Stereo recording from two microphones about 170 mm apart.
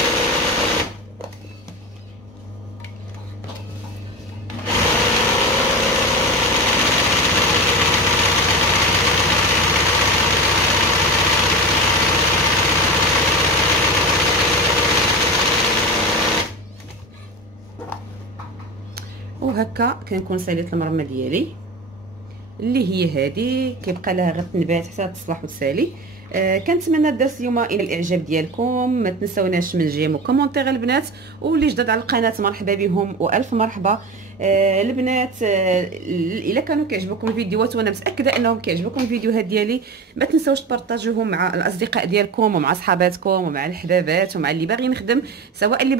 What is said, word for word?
وهكا كنكون ساليت المرمى ديالي اللي هي هذه، كيبقى لها غير تنبات حتى تصلح وتسالي. آه كنتمنى الدرس اليوم الى الاعجاب ديالكم، ما تنساوناش من جيم وكومونتير البنات، واللي جداد على القناه مرحبا بهم والف مرحبا. آه البنات آه الا كانوا كيعجبوكم الفيديوهات وانا متاكده انهم كيعجبوكم الفيديوهات ديالي، ما تنساوش تبارطاجيوهم مع الاصدقاء ديالكم ومع صحاباتكم ومع الحبابات ومع اللي باغي نخدم، سواء اللي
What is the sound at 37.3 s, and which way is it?
Speech, 75° right (ahead or behind).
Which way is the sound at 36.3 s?
55° right (ahead or behind).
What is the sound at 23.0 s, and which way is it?
Speech, 70° right (ahead or behind).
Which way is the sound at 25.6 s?
60° right (ahead or behind).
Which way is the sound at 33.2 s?
40° right (ahead or behind).